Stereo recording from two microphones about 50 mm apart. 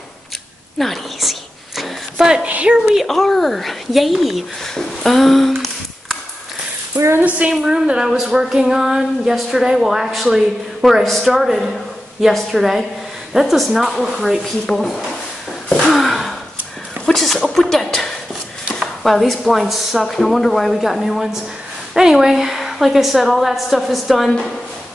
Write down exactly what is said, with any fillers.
Not easy. But here we are. Yay. Um, we're in the same room that I was working on yesterday. Well, actually, where I started yesterday. That does not look right, people. What is up with that? Wow, these blinds suck. No wonder why we got new ones. Anyway, like I said, all that stuff is done.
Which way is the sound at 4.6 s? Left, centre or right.
Centre.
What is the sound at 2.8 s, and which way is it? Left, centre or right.
A woman's voice, centre.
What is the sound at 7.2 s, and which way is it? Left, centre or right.
Speech, right.